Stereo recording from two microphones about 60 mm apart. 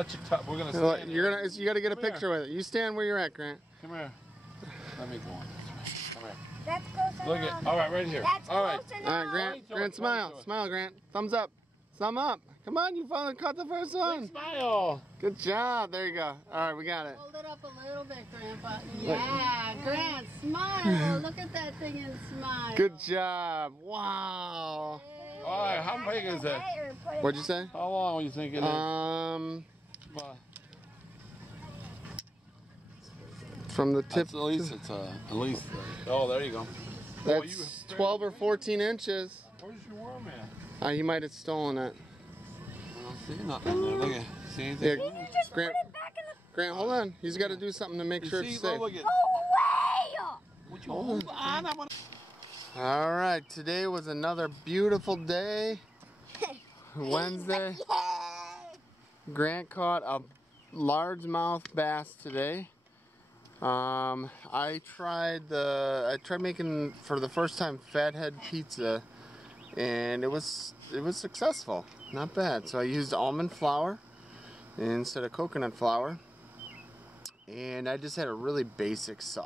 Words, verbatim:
We're gonna stand you're gonna. You got to get a Come picture here. with it. You stand where you're at, Grant. Come here. Let me go on. Come here. That's close enough. Look at. All right, right here. That's all right. Close enough. All right, Grant. Grant, smile. Smile, Grant. Thumbs up. Thumb up. Come on, you finally caught the first one. Big smile. Good job. There you go. All right, we got it. Hold it up a little bit, Grandpa. Yeah, Grant, smile. Look at that thing and smile. Good job. Wow. Hey, all right, how big is it? What'd you say? How long do you think it is? Um, from the tip. That's at least it's uh, at least. Oh, there you go. That's oh, twelve or fourteen inches. Where's your worm at? Uh, he might have stolen it. I don't see nothing there. Look at. See anything? Yeah, just Grant, put it back in the... Grant, hold on. He's got to do something to make you sure see, it's safe. Look at... No way! Would you hold on? I want... All right, today was another beautiful day. Wednesday. Grant caught a largemouth bass today. Um, I tried the. I tried making for the first time fathead pizza, and it was it was successful. Not bad. So I used almond flour instead of coconut flour, and I just had a really basic sauce.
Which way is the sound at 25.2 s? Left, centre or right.
Right.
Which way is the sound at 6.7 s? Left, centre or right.
Centre.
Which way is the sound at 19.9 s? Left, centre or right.
Right.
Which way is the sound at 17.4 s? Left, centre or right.
Right.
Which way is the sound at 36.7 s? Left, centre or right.
Right.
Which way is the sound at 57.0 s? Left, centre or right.
Centre.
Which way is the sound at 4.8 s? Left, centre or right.
Centre.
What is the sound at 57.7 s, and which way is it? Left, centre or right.
Wail, centre.